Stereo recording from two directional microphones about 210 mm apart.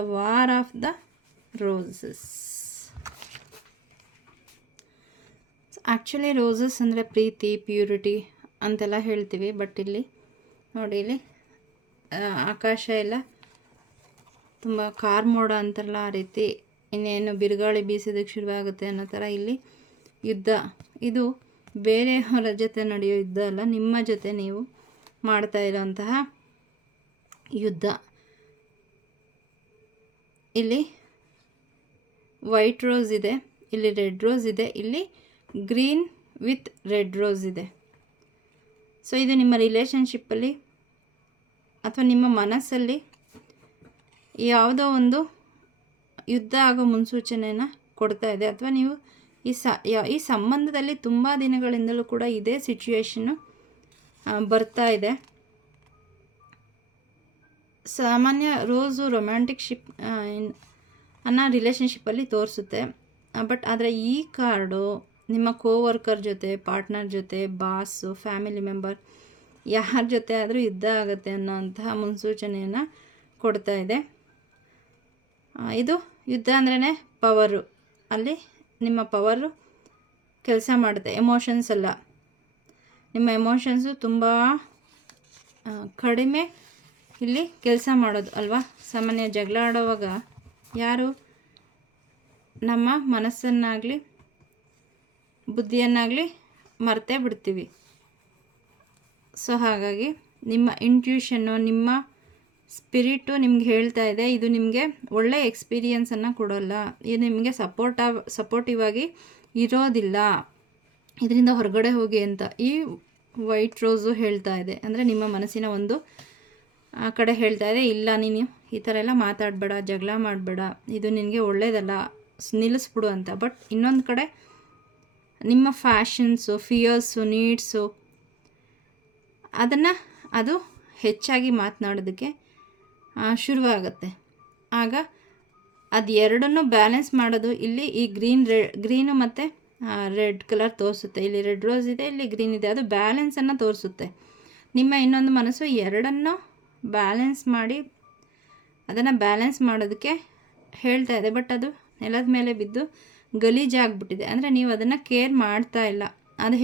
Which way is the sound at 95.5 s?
40° right (ahead or behind).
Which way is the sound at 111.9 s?
40° right (ahead or behind).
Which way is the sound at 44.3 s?
35° right (ahead or behind).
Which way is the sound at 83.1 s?
35° right (ahead or behind).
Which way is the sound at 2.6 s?
40° right (ahead or behind).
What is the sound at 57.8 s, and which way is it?
Speech, 35° right (ahead or behind).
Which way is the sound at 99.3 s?
40° right (ahead or behind).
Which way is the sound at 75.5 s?
40° right (ahead or behind).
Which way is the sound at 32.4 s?
35° right (ahead or behind).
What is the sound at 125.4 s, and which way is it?
A woman's voice, 40° right (ahead or behind).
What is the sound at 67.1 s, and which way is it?
Speech, 40° right (ahead or behind).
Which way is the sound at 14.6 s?
40° right (ahead or behind).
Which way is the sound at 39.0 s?
40° right (ahead or behind).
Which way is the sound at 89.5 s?
40° right (ahead or behind).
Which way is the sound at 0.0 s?
40° right (ahead or behind).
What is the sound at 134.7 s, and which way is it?
A woman's voice, 40° right (ahead or behind).